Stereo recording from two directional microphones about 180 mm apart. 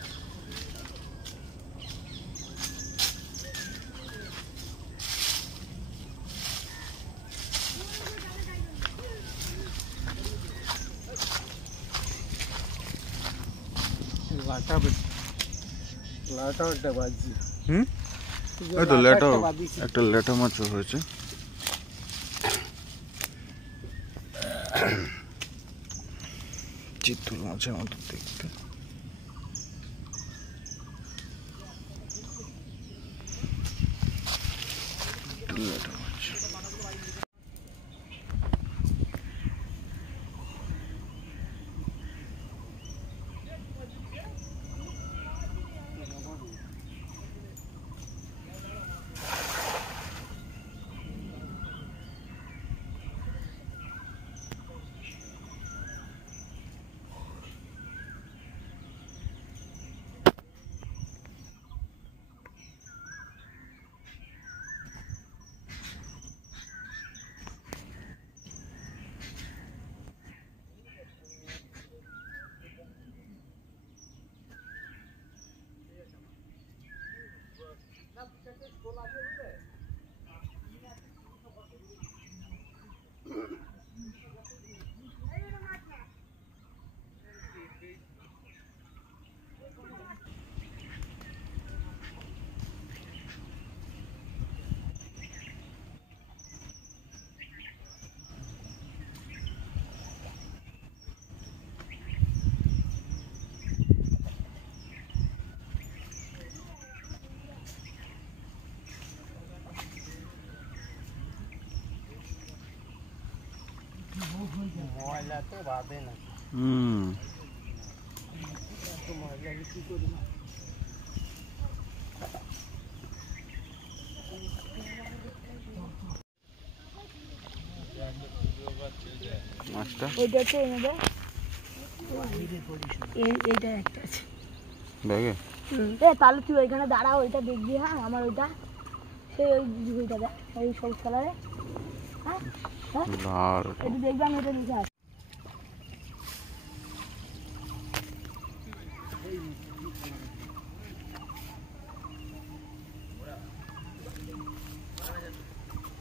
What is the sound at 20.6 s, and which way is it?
Speech, 5° left (ahead or behind).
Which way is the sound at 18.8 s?
25° left (ahead or behind).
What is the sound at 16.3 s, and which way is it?
Speech, 15° left (ahead or behind).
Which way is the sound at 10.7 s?
20° right (ahead or behind).